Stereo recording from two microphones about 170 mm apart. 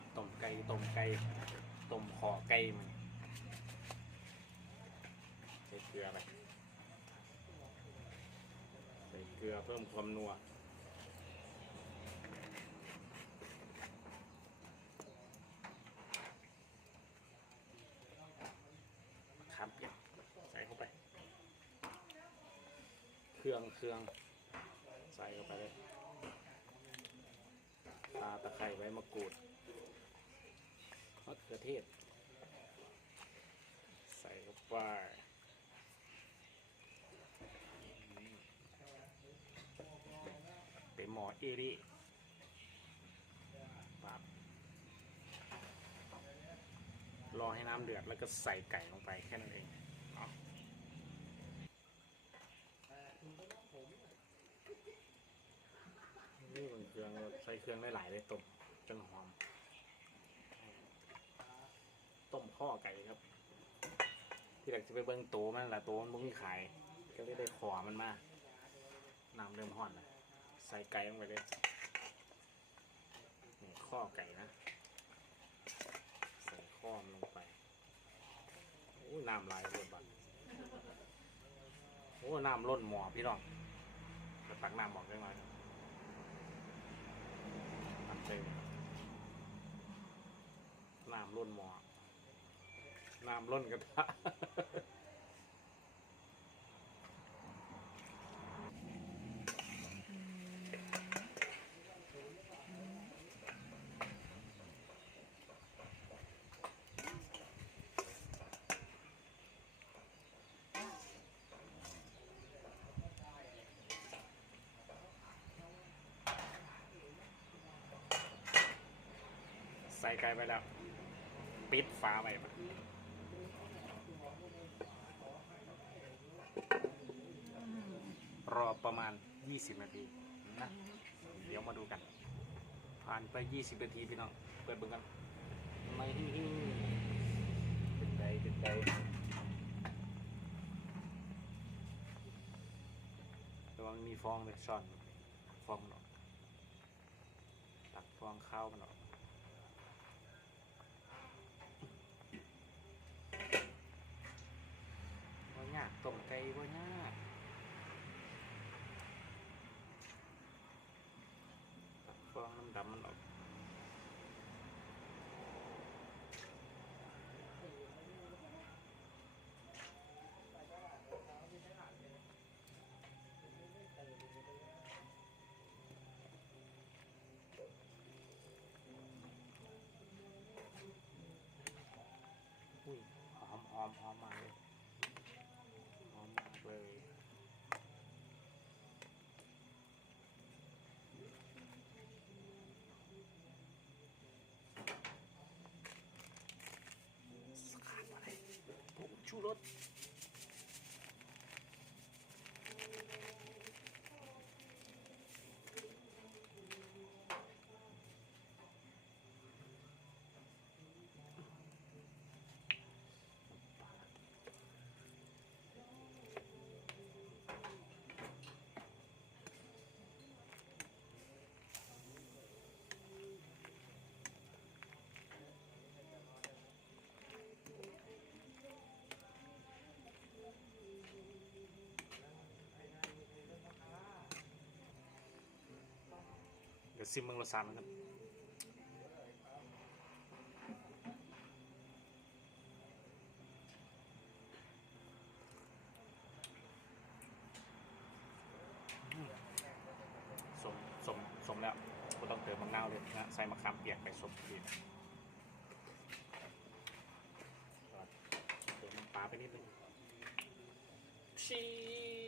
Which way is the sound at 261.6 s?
10° right (ahead or behind).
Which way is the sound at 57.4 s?
20° left (ahead or behind).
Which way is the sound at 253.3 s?
20° left (ahead or behind).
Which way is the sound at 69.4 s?
25° left (ahead or behind).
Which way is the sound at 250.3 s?
20° left (ahead or behind).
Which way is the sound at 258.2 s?
10° left (ahead or behind).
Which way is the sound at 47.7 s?
20° left (ahead or behind).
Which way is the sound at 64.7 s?
25° left (ahead or behind).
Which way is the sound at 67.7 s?
25° left (ahead or behind).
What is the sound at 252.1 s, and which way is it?
Air conditioning, 20° left (ahead or behind).